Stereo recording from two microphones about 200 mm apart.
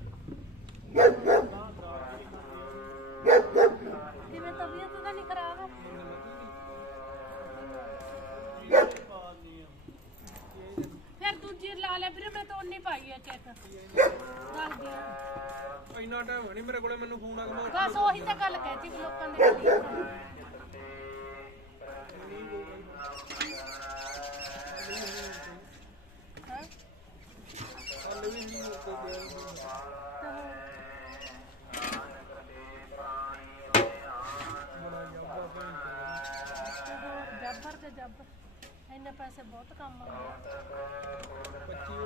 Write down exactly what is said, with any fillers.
ਕਿਵੇਂ ਤਬੀਅਤ ਤਾਂ ਨਹੀਂ ਖਰਾਬ ਹੈ? ਫਿਰ ਦੂਜੀ ਲਾ ਲੈ ਵੀਰੇ, ਮੈਂ ਤਾਂ ਉਨੀ ਪਾਈ ਆ ਚੈੱਕ ਦੱਸਦੀ ਆ। ਇੰਨਾ ਟਾਈਮ ਨਹੀਂ ਮੇਰੇ ਕੋਲੇ, ਮੈਨੂੰ ਫੋਨ ਆ ਕੇ ਬਸ ਉਹੀ ਤਾਂ ਗੱਲ ਕਹਿਤੀ ਕਿ ਲੋਕਾਂ ਦੇ ਜੱਬਰ ਤੇ ਜੱਬਰ ਇੰਨੇ ਪੈਸੇ ਬਹੁਤ ਕੰਮ ਆਉਂਦੇ।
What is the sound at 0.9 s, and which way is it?
Dog, 35° right (ahead or behind).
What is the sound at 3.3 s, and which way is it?
Dog, 35° right (ahead or behind).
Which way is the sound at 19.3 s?
35° right (ahead or behind).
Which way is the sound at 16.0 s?
60° right (ahead or behind).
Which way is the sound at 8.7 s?
35° right (ahead or behind).